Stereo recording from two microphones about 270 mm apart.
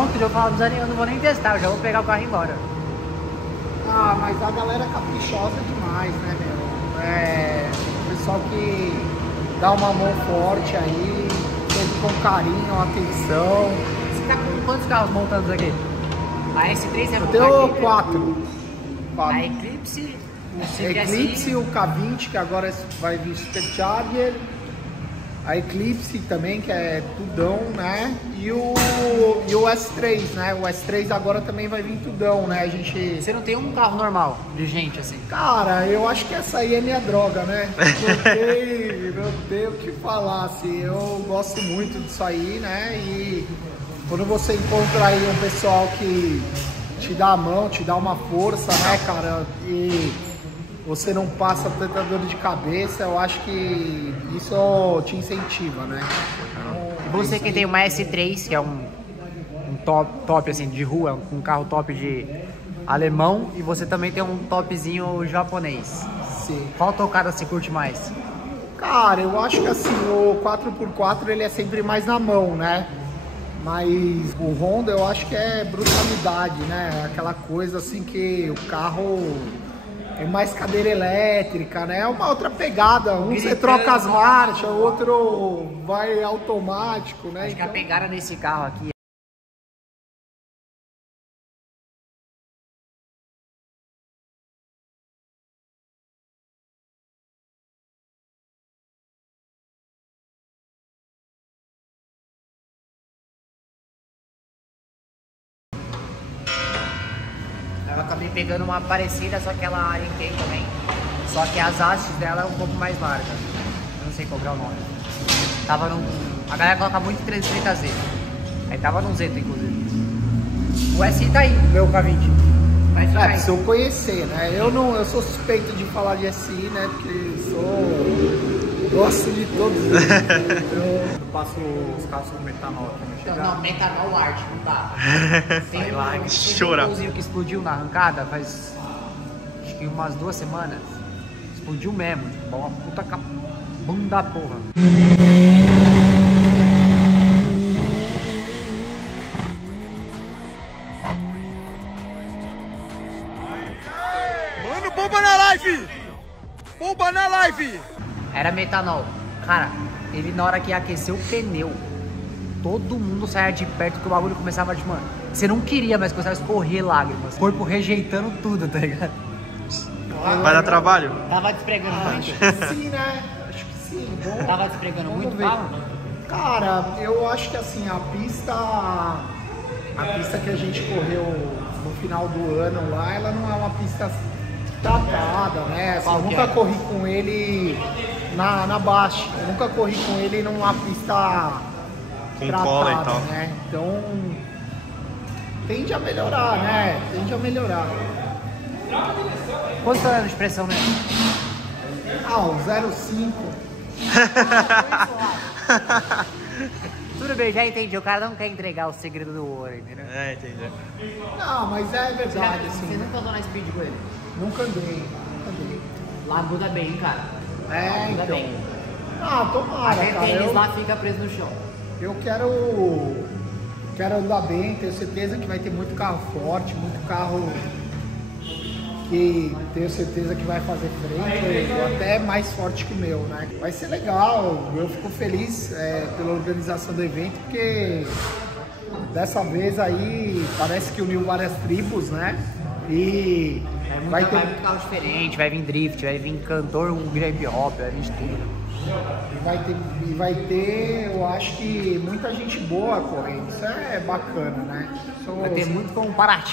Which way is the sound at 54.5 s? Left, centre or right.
Centre.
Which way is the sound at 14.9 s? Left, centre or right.
Centre.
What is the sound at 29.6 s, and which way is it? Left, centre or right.
A man's voice, centre.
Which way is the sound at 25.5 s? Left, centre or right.
Centre.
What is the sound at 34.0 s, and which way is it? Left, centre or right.
A man's voice, centre.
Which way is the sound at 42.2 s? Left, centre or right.
Centre.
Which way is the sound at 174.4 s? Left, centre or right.
Right.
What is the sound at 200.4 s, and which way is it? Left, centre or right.
Speech, centre.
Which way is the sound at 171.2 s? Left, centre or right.
Right.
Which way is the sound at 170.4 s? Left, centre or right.
Centre.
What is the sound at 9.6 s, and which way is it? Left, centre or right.
Speech, centre.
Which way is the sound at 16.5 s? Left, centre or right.
Right.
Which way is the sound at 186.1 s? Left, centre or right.
Right.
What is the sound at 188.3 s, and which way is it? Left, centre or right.
Speech, centre.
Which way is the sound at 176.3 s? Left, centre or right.
Centre.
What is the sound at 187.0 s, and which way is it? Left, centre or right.
Music, centre.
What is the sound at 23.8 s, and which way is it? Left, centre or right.
A man's voice, centre.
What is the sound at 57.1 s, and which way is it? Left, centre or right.
A man's voice, centre.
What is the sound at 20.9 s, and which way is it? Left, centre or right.
Speech, right.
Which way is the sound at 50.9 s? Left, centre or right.
Centre.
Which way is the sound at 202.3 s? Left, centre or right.
Centre.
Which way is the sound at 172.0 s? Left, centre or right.
Centre.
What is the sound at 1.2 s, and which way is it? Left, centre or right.
Speech, centre.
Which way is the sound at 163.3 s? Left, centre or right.
Centre.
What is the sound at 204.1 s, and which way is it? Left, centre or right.
Speech, centre.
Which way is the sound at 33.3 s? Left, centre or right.
Right.